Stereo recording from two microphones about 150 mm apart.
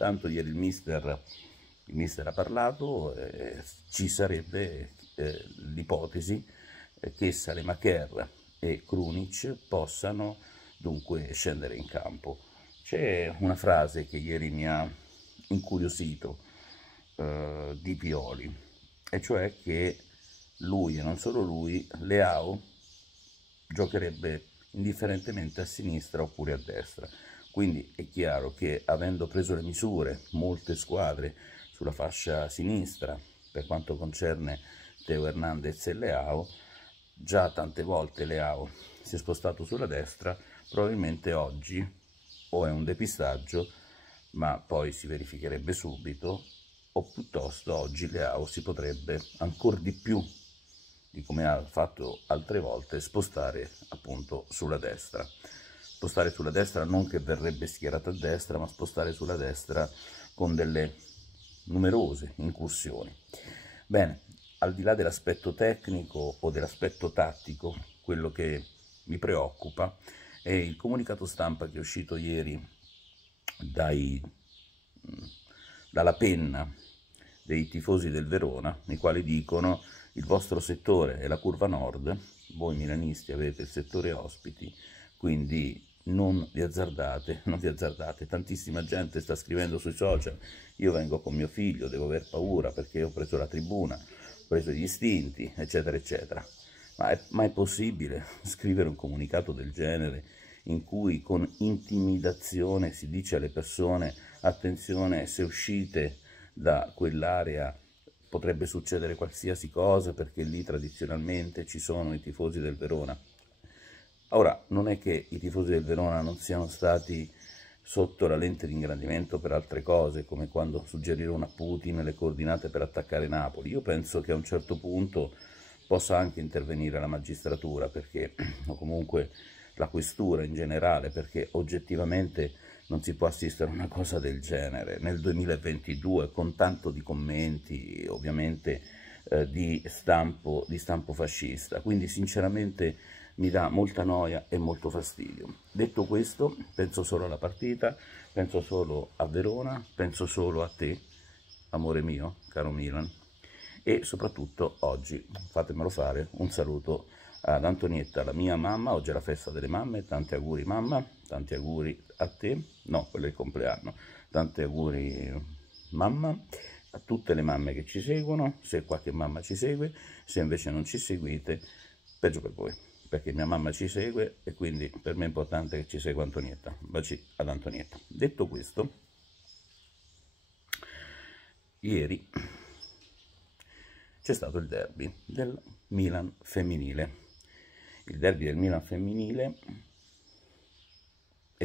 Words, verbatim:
Tanto ieri il mister, il mister ha parlato, eh, ci sarebbe eh, l'ipotesi eh, che Salemaker e Krunic possano dunque scendere in campo. C'è una frase che ieri mi ha incuriosito eh, di Pioli, e cioè che lui, e non solo lui, Leao giocherebbe indifferentemente a sinistra oppure a destra. Quindi è chiaro che, avendo preso le misure molte squadre sulla fascia sinistra per quanto concerne Theo Hernandez e Leao, già tante volte Leao si è spostato sulla destra, probabilmente oggi o è un depistaggio, ma poi si verificherebbe subito, o piuttosto oggi Leao si potrebbe ancora di più di come ha fatto altre volte spostare appunto sulla destra. Spostare sulla destra non che verrebbe schierato a destra, ma spostare sulla destra con delle numerose incursioni. Bene, al di là dell'aspetto tecnico o dell'aspetto tattico, quello che mi preoccupa è il comunicato stampa che è uscito ieri dai, dalla penna dei tifosi del Verona, i quali dicono: il vostro settore è la curva nord, voi milanisti avete il settore ospiti, quindi non vi azzardate, non vi azzardate. Tantissima gente sta scrivendo sui social: io vengo con mio figlio, devo aver paura perché ho preso la tribuna, ho preso gli istinti, eccetera eccetera. Ma è mai possibile scrivere un comunicato del genere in cui con intimidazione si dice alle persone: attenzione, se uscite da quell'area potrebbe succedere qualsiasi cosa perché lì tradizionalmente ci sono i tifosi del Verona? Ora, non è che i tifosi del Verona non siano stati sotto la lente di ingrandimento per altre cose, come quando suggerirono a Putin le coordinate per attaccare Napoli. Io penso che a un certo punto possa anche intervenire la magistratura, perché, o comunque la questura in generale, perché oggettivamente non si può assistere a una cosa del genere nel duemilaventidue, con tanto di commenti ovviamente eh, di, stampo, di stampo fascista. Quindi sinceramente mi dà molta noia e molto fastidio. Detto questo, penso solo alla partita, penso solo a Verona, penso solo a te, amore mio, caro Milan, e soprattutto oggi, fatemelo fare, un saluto ad Antonietta, la mia mamma. Oggi è la festa delle mamme, tanti auguri mamma, tanti auguri a te, no, quello è il compleanno, tanti auguri mamma, a tutte le mamme che ci seguono, se qualche mamma ci segue, se invece non ci seguite, peggio per voi, perché mia mamma ci segue e quindi per me è importante che ci segua Antonietta. Baci ad Antonietta. Detto questo, ieri c'è stato il derby del Milan femminile. Il derby del Milan femminile è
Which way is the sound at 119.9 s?
20° left (ahead or behind).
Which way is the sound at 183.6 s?
15° left (ahead or behind).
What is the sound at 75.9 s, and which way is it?
Speech, 20° left (ahead or behind).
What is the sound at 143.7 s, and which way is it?
Speech, 15° left (ahead or behind).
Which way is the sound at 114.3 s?
20° left (ahead or behind).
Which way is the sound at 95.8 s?
20° left (ahead or behind).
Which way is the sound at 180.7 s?
10° left (ahead or behind).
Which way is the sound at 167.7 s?
10° left (ahead or behind).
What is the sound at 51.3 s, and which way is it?
Speech, 20° left (ahead or behind).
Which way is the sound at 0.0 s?
20° left (ahead or behind).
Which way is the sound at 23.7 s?
15° left (ahead or behind).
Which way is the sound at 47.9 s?
20° left (ahead or behind).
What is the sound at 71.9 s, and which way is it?
Speech, 20° left (ahead or behind).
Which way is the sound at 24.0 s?
20° left (ahead or behind).